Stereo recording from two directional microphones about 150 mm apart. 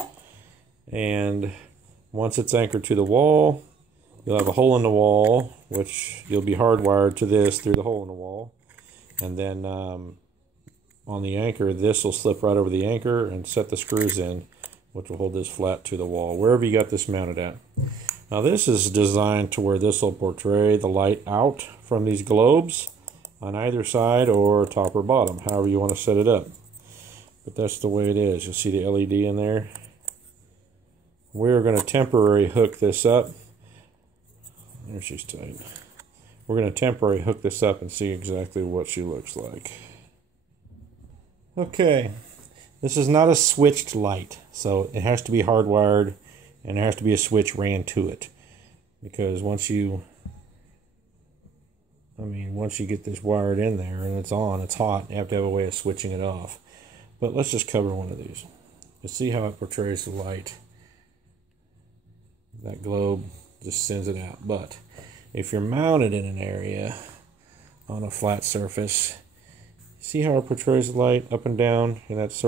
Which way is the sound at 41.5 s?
30° right (ahead or behind).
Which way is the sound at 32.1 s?
30° right (ahead or behind).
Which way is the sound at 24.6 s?
15° right (ahead or behind).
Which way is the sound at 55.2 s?
30° right (ahead or behind).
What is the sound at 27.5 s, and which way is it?
Speech, 15° right (ahead or behind).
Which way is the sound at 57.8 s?
30° right (ahead or behind).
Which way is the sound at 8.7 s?
10° right (ahead or behind).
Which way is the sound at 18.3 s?
15° right (ahead or behind).